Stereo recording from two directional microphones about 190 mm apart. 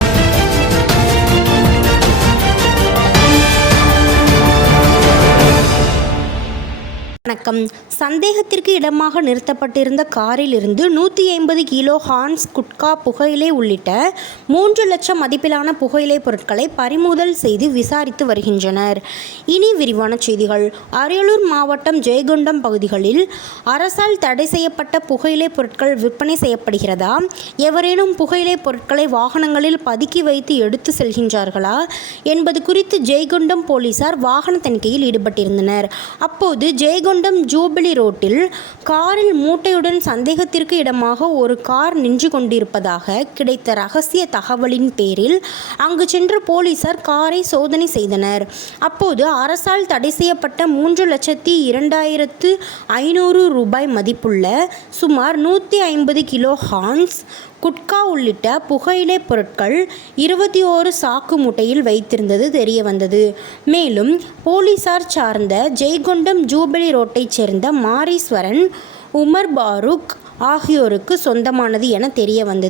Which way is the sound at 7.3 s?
45° right (ahead or behind).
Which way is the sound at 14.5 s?
35° right (ahead or behind).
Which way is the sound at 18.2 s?
50° right (ahead or behind).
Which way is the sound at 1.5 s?
Centre (ahead or behind).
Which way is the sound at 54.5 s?
40° right (ahead or behind).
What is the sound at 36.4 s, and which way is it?
A woman's voice, 40° right (ahead or behind).